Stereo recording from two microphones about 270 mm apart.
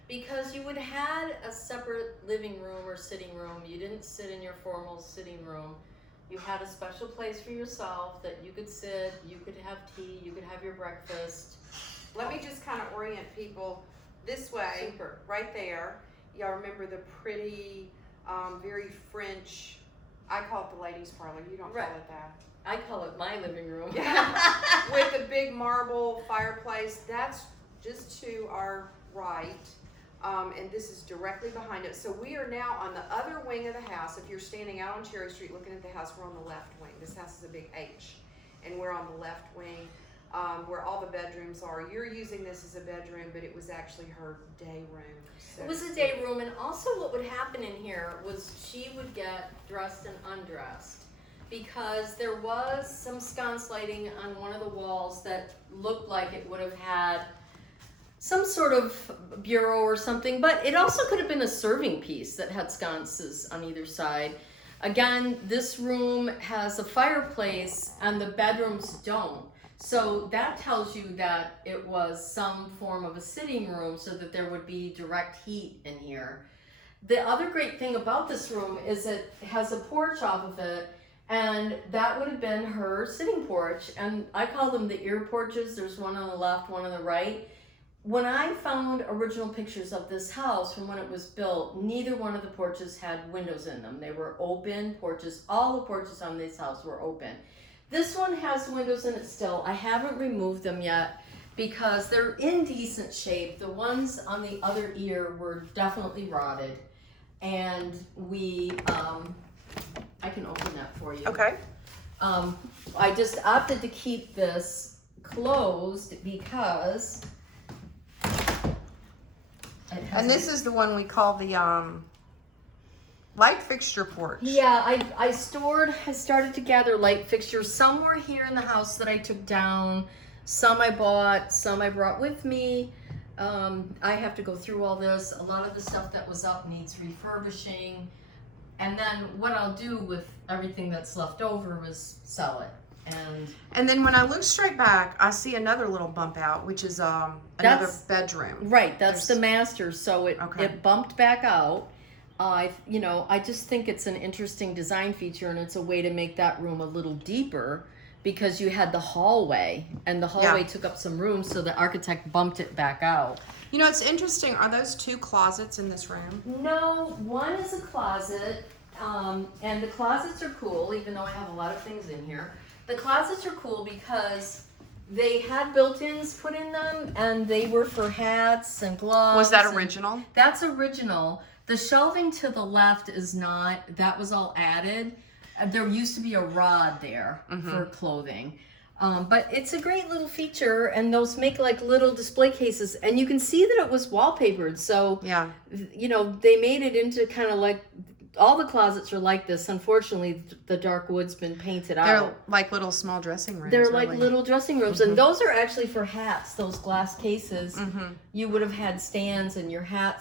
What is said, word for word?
because you would have had a separate living room or sitting room. You didn't sit in your formal sitting room. You had a special place for yourself that you could sit, you could have tea, you could have your breakfast. Let me just kind of orient people this way. Super. Right there. Y'all remember the pretty, um, very French, I call it the ladies' parlor. You don't right. call it that. I call it my living room. Yeah. With the big marble fireplace. That's just to our right. Um, and this is directly behind it. So we are now on the other wing of the house. If you're standing out on Cherry Street looking at the house, we're on the left wing. This house is a big H, and we're on the left wing um, where all the bedrooms are. You're using this as a bedroom, but it was actually her day room. So it was a day room, and also what would happen in here was she would get dressed and undressed because there was some sconce lighting on one of the walls that looked like it would have had some sort of bureau or something, but it also could have been a serving piece that had sconces on either side. Again, this room has a fireplace and the bedrooms don't. So that tells you that it was some form of a sitting room so that there would be direct heat in here. The other great thing about this room is it has a porch off of it, and that would have been her sitting porch. And I call them the ear porches. There's one on the left, one on the right. When I found original pictures of this house from when it was built, neither one of the porches had windows in them. They were open porches. All the porches on this house were open. This one has windows in it still. I haven't removed them yet because they're in decent shape. The ones on the other ear were definitely rotted. And we, um, I can open that for you. Okay. Um, I just opted to keep this closed because... And this is the one we call the um, light fixture porch. Yeah, I, I stored, I started to gather light fixtures. Some were here in the house that I took down. Some I bought, some I brought with me. Um, I have to go through all this. A lot of the stuff that was up needs refurbishing. And then what I'll do with everything that's left over is sell it. And, and then when I look straight back, I see another little bump out, which is um, another bedroom. Right, that's There's, the master. So it, okay. it bumped back out. Uh, you know, I just think it's an interesting design feature, and it's a way to make that room a little deeper because you had the hallway, and the hallway yeah. took up some room, so the architect bumped it back out. You know, it's interesting. Are those two closets in this room? No, one is a closet, um, and the closets are cool, even though I have a lot of things in here. The closets are cool because they had built-ins put in them, and they were for hats and gloves. Was that original? That's original. The shelving to the left is not. That was all added. There used to be a rod there mm-hmm. for clothing. Um, but it's a great little feature, and those make like little display cases, and you can see that it was wallpapered. So, yeah. you know, they made it into kind of like... All the closets are like this. Unfortunately, the dark wood's been painted out. They're like little small dressing rooms. They're like really. little dressing rooms. Mm-hmm. And those are actually for hats, those glass cases. Mm-hmm. You would have had stands and your hats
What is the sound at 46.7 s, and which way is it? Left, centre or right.
A woman's voice, centre.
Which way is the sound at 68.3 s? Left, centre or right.
Right.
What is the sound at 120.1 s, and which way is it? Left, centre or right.
A woman's voice, centre.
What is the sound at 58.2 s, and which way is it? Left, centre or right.
A woman's voice, centre.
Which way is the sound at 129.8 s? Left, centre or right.
Right.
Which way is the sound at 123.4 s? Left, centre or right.
Centre.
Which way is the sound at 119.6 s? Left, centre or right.
Centre.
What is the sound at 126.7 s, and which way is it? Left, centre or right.
A woman's voice, right.